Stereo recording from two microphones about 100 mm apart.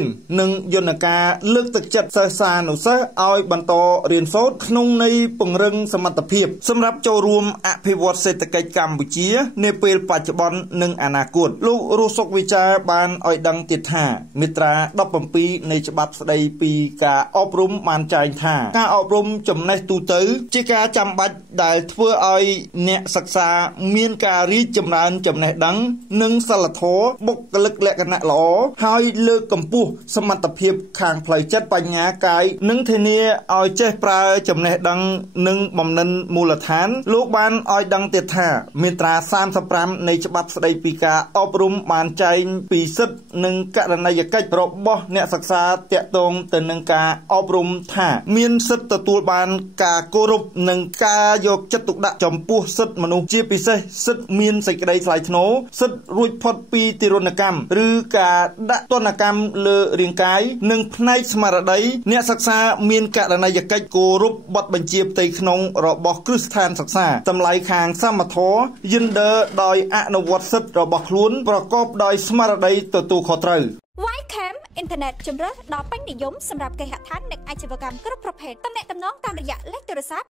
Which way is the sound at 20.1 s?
45° right (ahead or behind).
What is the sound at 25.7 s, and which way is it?
Speech, 30° right (ahead or behind).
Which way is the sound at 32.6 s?
20° right (ahead or behind).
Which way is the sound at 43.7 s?
30° right (ahead or behind).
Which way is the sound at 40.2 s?
30° right (ahead or behind).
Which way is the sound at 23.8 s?
35° right (ahead or behind).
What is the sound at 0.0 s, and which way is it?
Speech, 25° right (ahead or behind).